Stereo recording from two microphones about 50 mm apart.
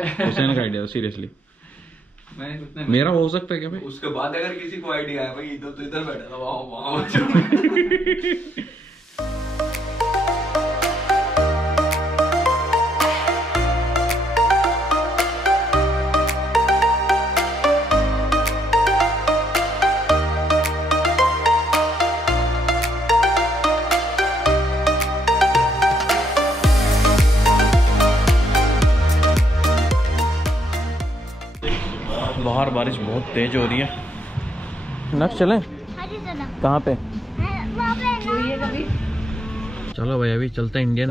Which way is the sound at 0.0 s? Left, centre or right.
Left.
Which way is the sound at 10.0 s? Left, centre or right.
Centre.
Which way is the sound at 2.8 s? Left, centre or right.
Left.